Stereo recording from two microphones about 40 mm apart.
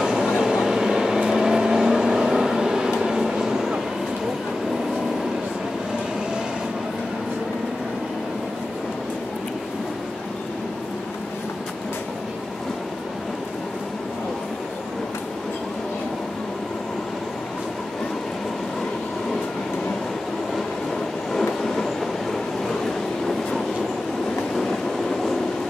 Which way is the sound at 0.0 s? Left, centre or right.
Centre.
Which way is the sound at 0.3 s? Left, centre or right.
Centre.